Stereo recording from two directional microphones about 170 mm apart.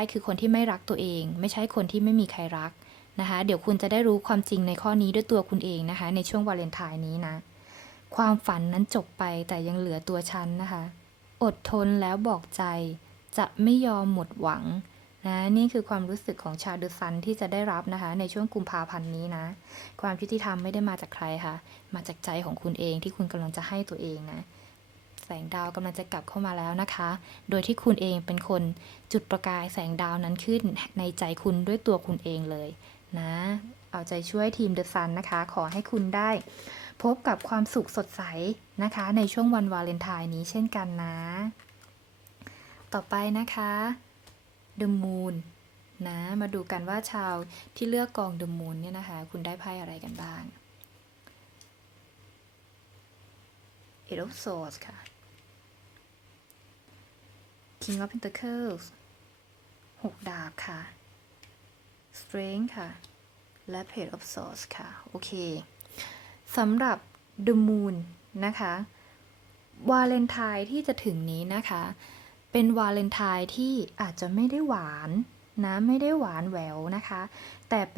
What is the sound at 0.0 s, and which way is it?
Speech, 30° right (ahead or behind).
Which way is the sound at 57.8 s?
15° right (ahead or behind).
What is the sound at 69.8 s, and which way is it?
A woman's voice, 20° right (ahead or behind).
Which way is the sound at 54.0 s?
15° right (ahead or behind).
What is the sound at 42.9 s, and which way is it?
A woman's voice, 20° right (ahead or behind).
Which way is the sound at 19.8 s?
20° right (ahead or behind).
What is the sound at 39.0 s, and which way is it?
A woman's voice, 20° right (ahead or behind).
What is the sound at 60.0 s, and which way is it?
Speech, 15° right (ahead or behind).